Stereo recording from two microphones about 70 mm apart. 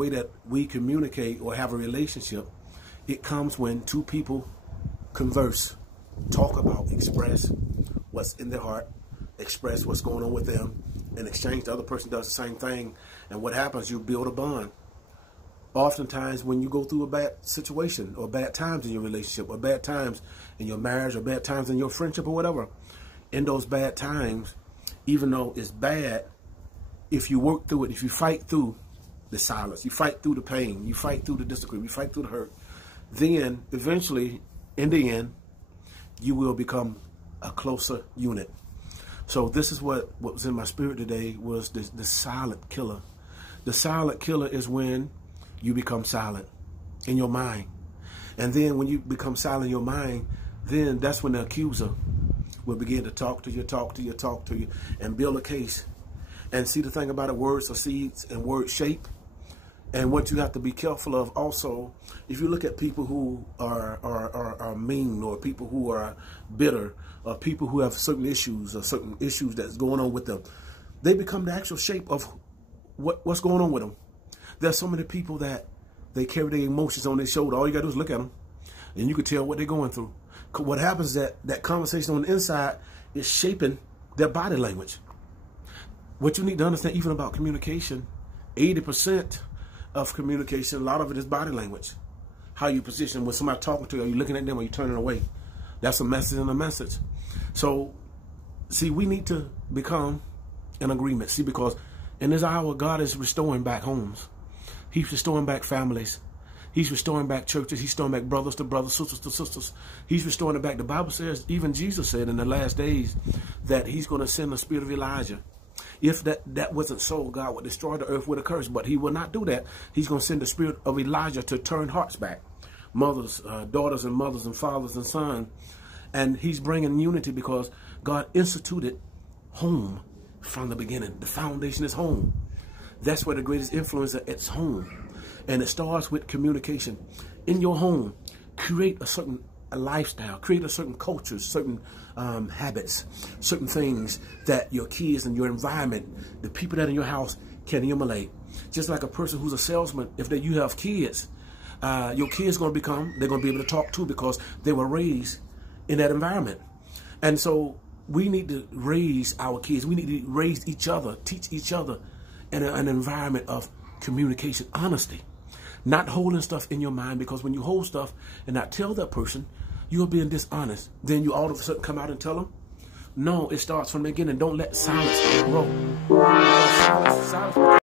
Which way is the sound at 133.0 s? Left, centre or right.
Right.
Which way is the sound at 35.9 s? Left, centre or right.
Right.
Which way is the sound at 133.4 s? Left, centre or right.
Right.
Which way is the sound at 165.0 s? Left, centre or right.
Right.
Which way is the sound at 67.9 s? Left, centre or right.
Right.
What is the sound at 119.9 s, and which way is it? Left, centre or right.
A man's voice, right.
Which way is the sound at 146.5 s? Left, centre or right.
Centre.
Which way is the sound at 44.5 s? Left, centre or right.
Right.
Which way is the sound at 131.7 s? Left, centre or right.
Right.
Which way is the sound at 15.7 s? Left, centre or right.
Right.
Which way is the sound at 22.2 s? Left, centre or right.
Right.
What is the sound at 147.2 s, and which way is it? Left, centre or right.
Speech, right.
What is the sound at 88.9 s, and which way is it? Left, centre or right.
Speech, right.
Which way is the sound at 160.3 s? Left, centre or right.
Right.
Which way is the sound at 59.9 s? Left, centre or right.
Right.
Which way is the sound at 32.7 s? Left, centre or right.
Right.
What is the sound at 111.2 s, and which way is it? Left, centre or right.
A man's voice, right.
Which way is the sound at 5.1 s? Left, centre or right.
Right.